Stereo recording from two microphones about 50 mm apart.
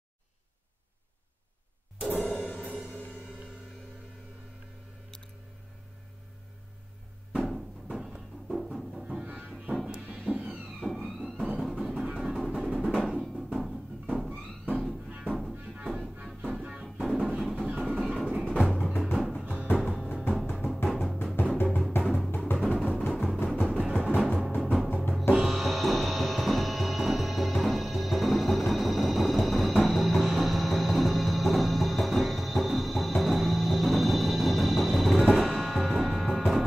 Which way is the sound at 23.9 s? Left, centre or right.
Centre.